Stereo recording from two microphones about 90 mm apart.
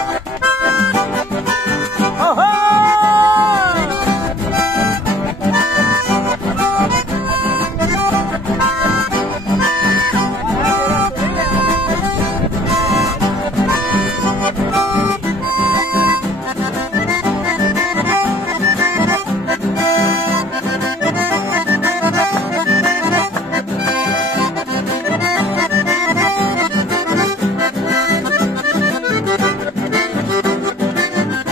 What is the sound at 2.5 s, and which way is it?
Music, 25° right (ahead or behind).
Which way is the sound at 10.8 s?
20° right (ahead or behind).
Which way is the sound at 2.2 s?
40° right (ahead or behind).